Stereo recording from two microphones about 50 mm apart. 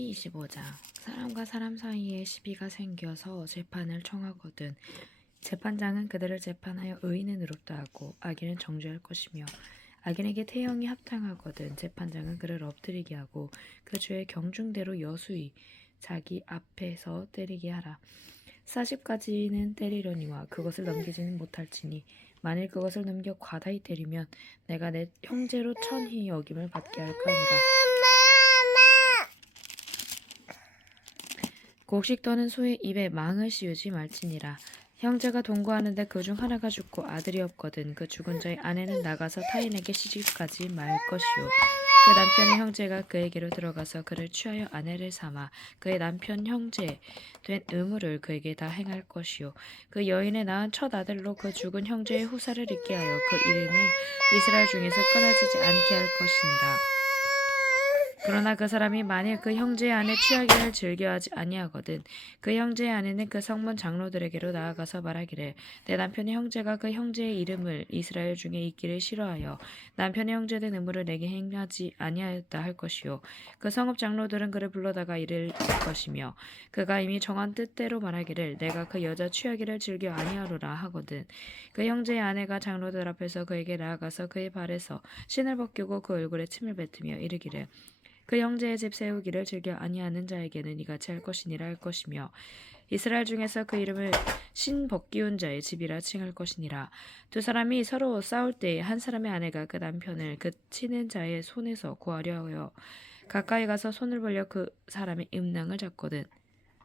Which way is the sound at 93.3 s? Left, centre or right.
Left.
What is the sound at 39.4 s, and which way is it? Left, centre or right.
Speech, centre.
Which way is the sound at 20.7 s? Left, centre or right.
Left.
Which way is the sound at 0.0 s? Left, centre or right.
Left.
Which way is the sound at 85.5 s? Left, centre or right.
Left.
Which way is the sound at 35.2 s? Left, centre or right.
Left.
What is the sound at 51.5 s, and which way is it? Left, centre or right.
Speech, left.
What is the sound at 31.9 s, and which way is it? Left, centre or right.
Speech, left.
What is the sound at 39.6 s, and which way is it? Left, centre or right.
A child's voice, left.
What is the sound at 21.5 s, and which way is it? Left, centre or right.
A child's voice, left.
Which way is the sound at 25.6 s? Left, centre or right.
Left.